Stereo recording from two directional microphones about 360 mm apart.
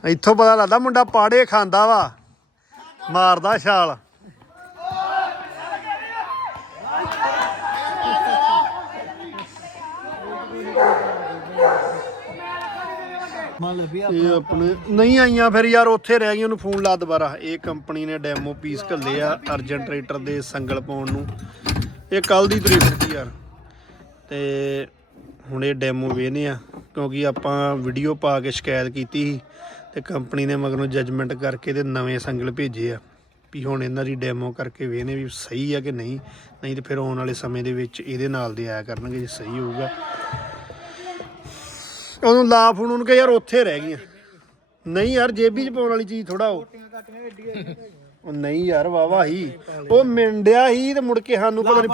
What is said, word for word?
ਇੱਥੋਂ ਪਤਾ ਲੱਗਦਾ ਮੁੰਡਾ ਪਾੜੇ ਖਾਂਦਾ ਵਾ ਮਾਰਦਾ ਛਾਲ ਇਹ ਆਪਣੇ ਨਹੀਂ ਆਈਆਂ ਫਿਰ ਯਾਰ ਉੱਥੇ ਰਹਿ ਗਈ ਉਹਨੂੰ ਫੋਨ ਲਾ ਦੁਬਾਰਾ ਇਹ ਕੰਪਨੀ ਨੇ ਡੈਮੋ ਪੀਸ ਘੱਲੇ ਆ ਅਰਜਨਟਰੇਟਰ ਦੇ ਸੰਗਲ ਪਾਉਣ ਨੂੰ ਇਹ ਕੱਲ ਦੀ ਤਰੀਕ ਸੀ ਯਾਰ ਤੇ ਹੁਣ ਇਹ ਡੈਮੋ ਵੇਖਦੇ ਆ ਕਿਉਂਕਿ ਆਪਾਂ ਵੀਡੀਓ ਪਾ ਕੇ ਸ਼ਿਕਾਇਤ ਕੀਤੀ ਸੀ ਤੇ ਕੰਪਨੀ ਨੇ ਮਗਰੋਂ ਜੱਜਮੈਂਟ ਕਰਕੇ ਤੇ ਨਵੇਂ ਸੰਗਲ ਭੇਜੇ ਆ ਵੀ ਹੁਣ ਇਹਨਾਂ ਦੀ ਡੈਮੋ ਕਰਕੇ ਵੇਖਦੇ ਵੀ ਸਹੀ ਆ ਕਿ ਨਹੀਂ ਨਹੀਂ ਤੇ ਫਿਰ ਆਉਣ ਵਾਲੇ ਸਮੇਂ ਦੇ ਵਿੱਚ ਇਹਦੇ ਨਾਲ ਦੇ ਆਇਆ ਕਰਨਗੇ ਜੇ ਸਹੀ ਹੋਊਗਾ ਉਹਨੂੰ ਲਾ ਫੋਨ ਉਹਨੂੰ ਕਿ ਯਾਰ ਉੱਥੇ ਰਹਿ ਗਈਆਂ ਨਹੀਂ ਯਾਰ ਜੇਬੀ 'ਚ ਪਾਉਣ ਵਾਲੀ ਚੀਜ਼ ਥੋੜਾ ਉਹ ਨਹੀਂ ਯਾਰ ਵਾਵਾ ਹੀ ਉਹ ਮਿੰਡਿਆ ਹੀ ਤੇ ਮੁੜ ਕੇ ਸਾਨੂੰ ਪਤਾ ਨਹੀਂ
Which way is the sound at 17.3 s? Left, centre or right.
Centre.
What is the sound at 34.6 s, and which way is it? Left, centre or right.
Speech, centre.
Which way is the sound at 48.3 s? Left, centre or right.
Centre.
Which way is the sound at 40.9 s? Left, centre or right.
Centre.